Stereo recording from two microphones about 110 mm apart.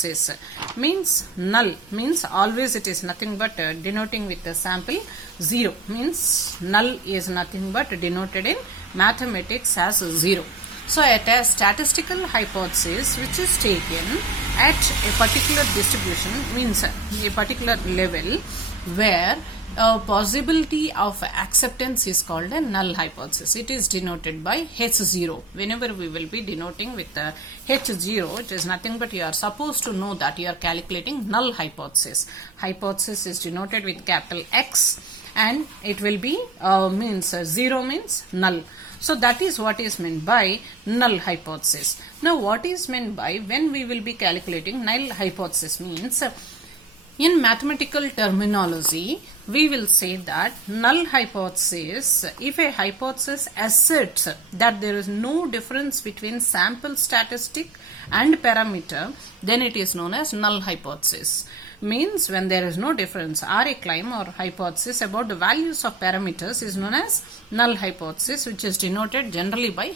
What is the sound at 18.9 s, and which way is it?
A woman's voice, 50° left (ahead or behind).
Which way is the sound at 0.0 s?
30° left (ahead or behind).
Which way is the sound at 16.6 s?
30° left (ahead or behind).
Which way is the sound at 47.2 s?
50° left (ahead or behind).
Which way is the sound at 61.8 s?
35° left (ahead or behind).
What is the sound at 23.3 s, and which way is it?
Speech, 50° left (ahead or behind).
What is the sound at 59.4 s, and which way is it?
Speech, 45° left (ahead or behind).